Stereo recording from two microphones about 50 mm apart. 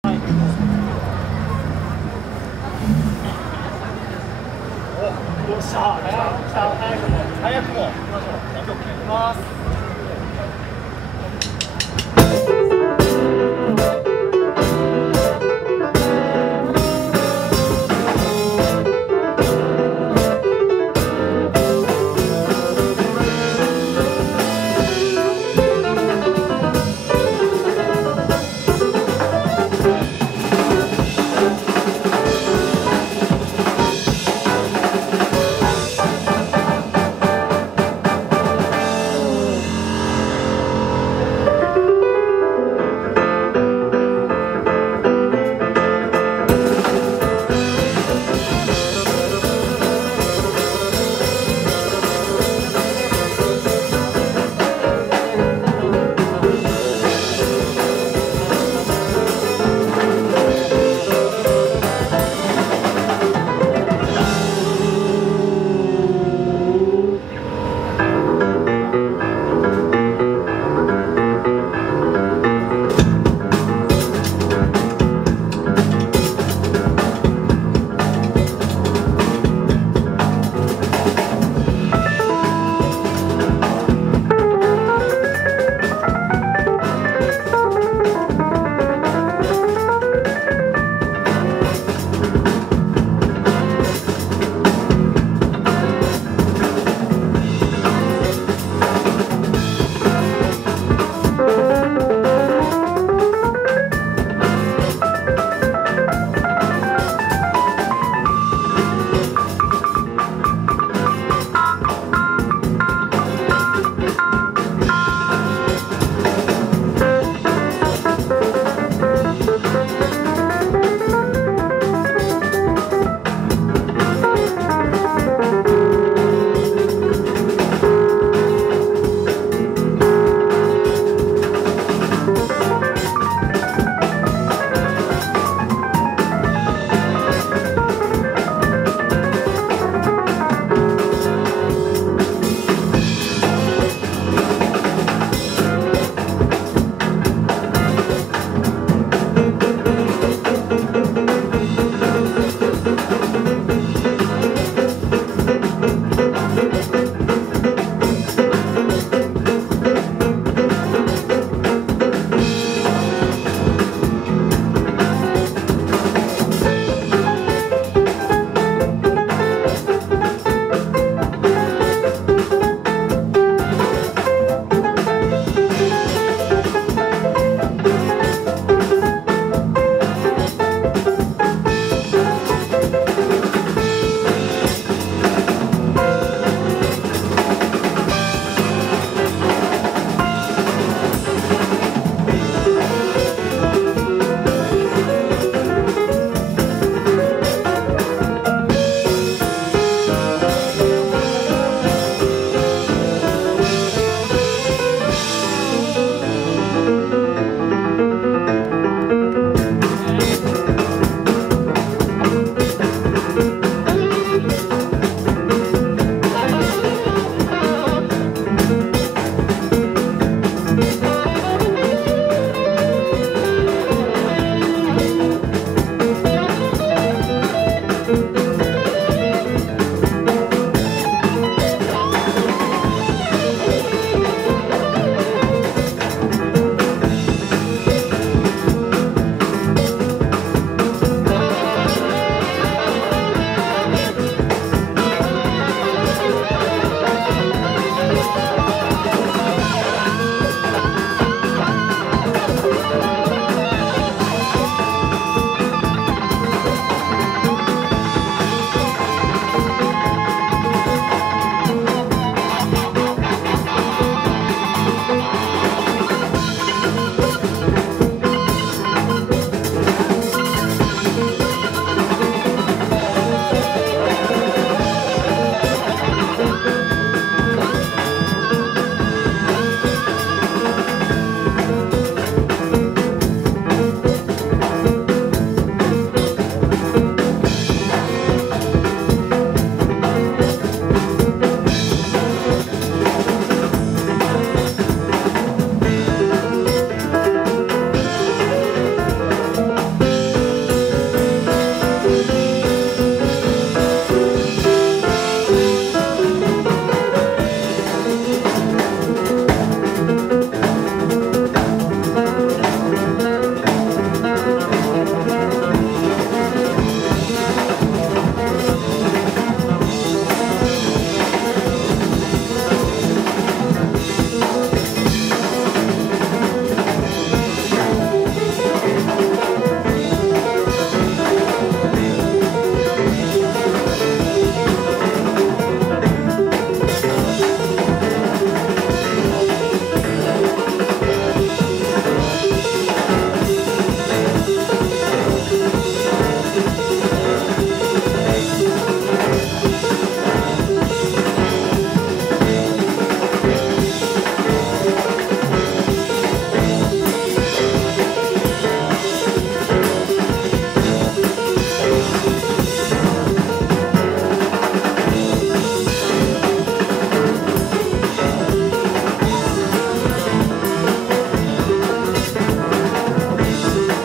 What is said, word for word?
よっしゃ、早くも早くも行きましょう。行きます。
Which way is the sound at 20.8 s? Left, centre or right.
Centre.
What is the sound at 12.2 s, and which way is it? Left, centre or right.
Music, centre.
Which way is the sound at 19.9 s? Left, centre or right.
Centre.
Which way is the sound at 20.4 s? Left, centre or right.
Centre.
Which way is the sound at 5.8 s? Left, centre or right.
Centre.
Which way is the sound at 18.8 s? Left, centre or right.
Left.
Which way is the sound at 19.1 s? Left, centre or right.
Centre.